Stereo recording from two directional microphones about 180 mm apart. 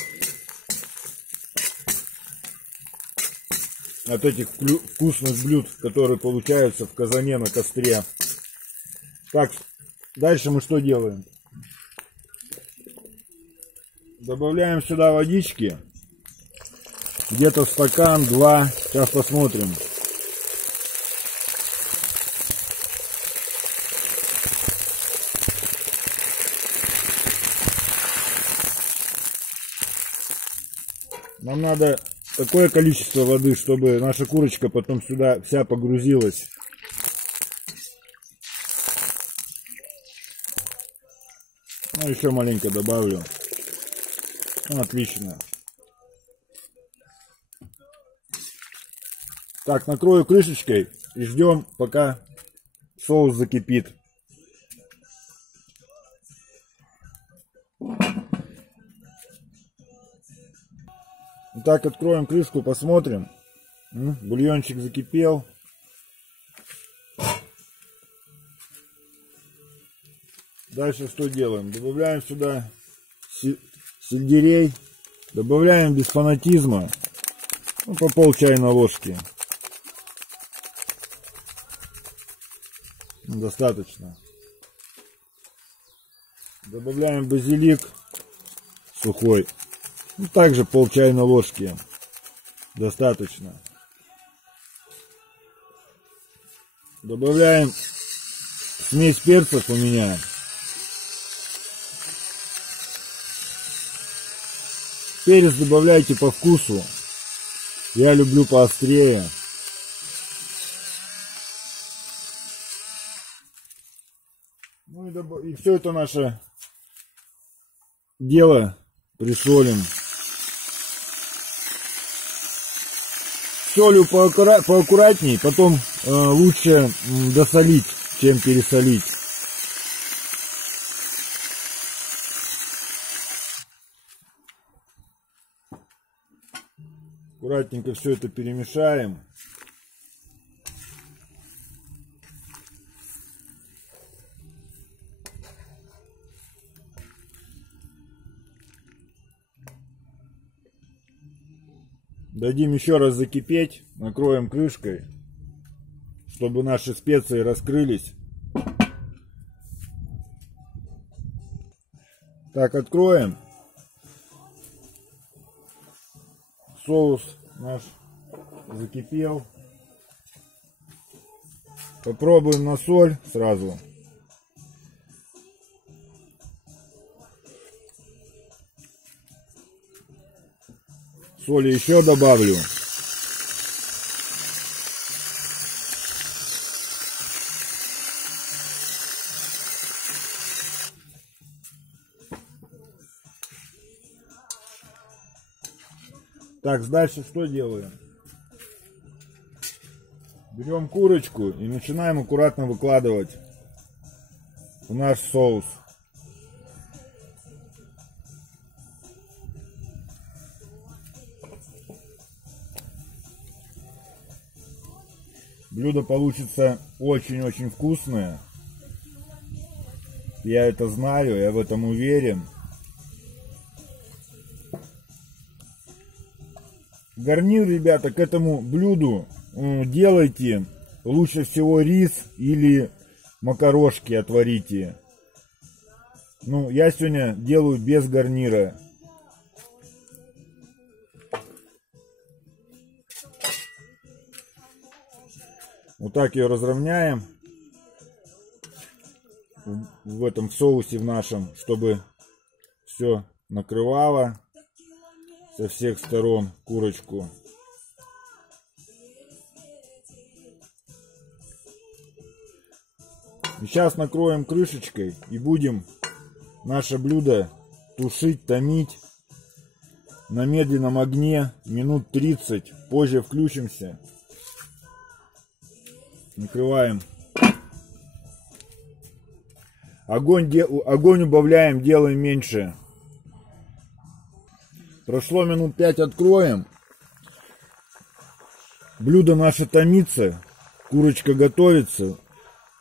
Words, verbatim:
от этих вкусных блюд, которые получаются в казане на костре. Так, дальше мы что делаем? Добавляем сюда водички. Где-то стакан, два. Сейчас посмотрим. Нам надо такое количество воды, чтобы наша курочка потом сюда вся погрузилась. Ну, еще маленько добавлю. Отлично. Так, накрою крышечкой и ждем, пока соус закипит. Итак, откроем крышку, посмотрим. Бульончик закипел. Дальше что делаем? Добавляем сюда сельдерей. Добавляем без фанатизма. Ну, по пол чайной ложки. Достаточно. Добавляем базилик сухой. Ну, также пол чайной ложки. Достаточно. Добавляем смесь перцев у меня. Перец добавляйте по вкусу. Я люблю поострее. Ну и, добав... и все это наше дело присолим. Солью поаккура... поаккуратней, потом э, лучше досолить, чем пересолить. Аккуратненько все это перемешаем. Дадим еще раз закипеть, накроем крышкой, чтобы наши специи раскрылись. Так, откроем. Соус наш закипел. Попробуем на соль сразу. Соли еще добавлю. Так, дальше что делаем? Берем курочку и начинаем аккуратно выкладывать в наш соус. Блюдо получится очень-очень вкусное. Я это знаю, я в этом уверен. Гарнир, ребята, к этому блюду делайте лучше всего рис или макарошки отварите. Ну, я сегодня делаю без гарнира. Вот так ее разровняем в этом соусе в нашем, чтобы все накрывало со всех сторон курочку. Сейчас накроем крышечкой и будем наше блюдо тушить, томить на медленном огне минут тридцать. Позже включимся. Накрываем. Огонь, де... Огонь убавляем, делаем меньше. Прошло минут пять, откроем. Блюдо наше томится. Курочка готовится.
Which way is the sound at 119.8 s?
10° right (ahead or behind).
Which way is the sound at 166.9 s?
35° right (ahead or behind).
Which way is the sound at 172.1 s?
50° right (ahead or behind).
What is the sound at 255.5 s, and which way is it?
Speech, 35° right (ahead or behind).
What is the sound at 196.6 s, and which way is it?
A man's voice, 40° right (ahead or behind).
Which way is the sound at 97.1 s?
35° right (ahead or behind).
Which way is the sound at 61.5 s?
25° right (ahead or behind).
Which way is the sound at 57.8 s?
15° right (ahead or behind).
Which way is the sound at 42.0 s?
35° right (ahead or behind).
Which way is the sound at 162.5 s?
25° right (ahead or behind).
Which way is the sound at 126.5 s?
40° right (ahead or behind).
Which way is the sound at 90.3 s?
35° right (ahead or behind).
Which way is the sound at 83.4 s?
35° right (ahead or behind).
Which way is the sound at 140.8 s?
Centre (ahead or behind).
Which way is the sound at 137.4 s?
45° right (ahead or behind).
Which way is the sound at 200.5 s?
40° right (ahead or behind).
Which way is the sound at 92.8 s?
35° right (ahead or behind).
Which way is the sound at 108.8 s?
35° right (ahead or behind).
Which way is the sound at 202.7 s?
50° right (ahead or behind).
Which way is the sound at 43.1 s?
10° right (ahead or behind).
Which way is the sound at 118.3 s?
35° right (ahead or behind).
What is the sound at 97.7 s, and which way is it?
Water, 15° right (ahead or behind).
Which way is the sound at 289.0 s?
50° right (ahead or behind).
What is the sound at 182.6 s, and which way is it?
Ratchet, 20° right (ahead or behind).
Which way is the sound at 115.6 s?
45° right (ahead or behind).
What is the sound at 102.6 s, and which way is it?
Mechanisms, 15° right (ahead or behind).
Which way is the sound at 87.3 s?
35° right (ahead or behind).